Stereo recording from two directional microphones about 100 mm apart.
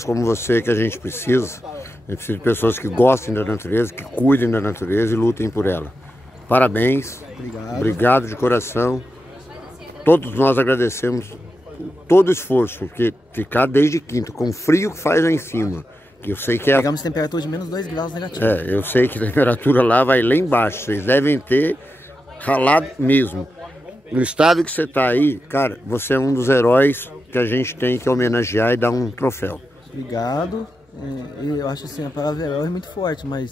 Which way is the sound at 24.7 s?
20° left (ahead or behind).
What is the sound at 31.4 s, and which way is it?
Speech, 40° left (ahead or behind).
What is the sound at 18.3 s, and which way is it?
A man's voice, 20° left (ahead or behind).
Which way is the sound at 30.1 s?
40° left (ahead or behind).